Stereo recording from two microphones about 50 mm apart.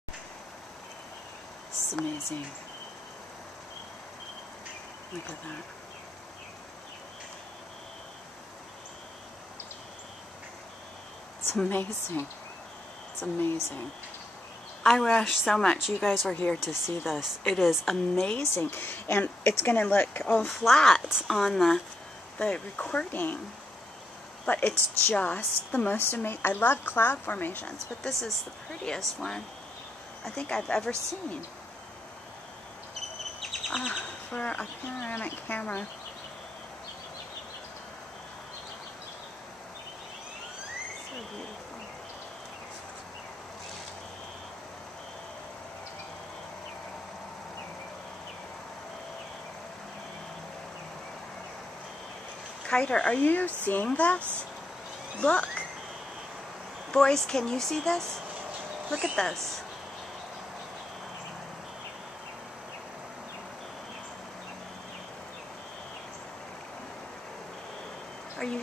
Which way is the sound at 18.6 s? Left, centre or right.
Left.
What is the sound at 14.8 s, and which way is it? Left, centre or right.
A woman's voice, centre.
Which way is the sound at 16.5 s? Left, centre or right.
Centre.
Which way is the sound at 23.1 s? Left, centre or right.
Left.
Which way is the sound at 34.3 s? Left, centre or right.
Left.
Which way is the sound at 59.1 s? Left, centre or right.
Centre.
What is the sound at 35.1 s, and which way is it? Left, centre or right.
Speech, left.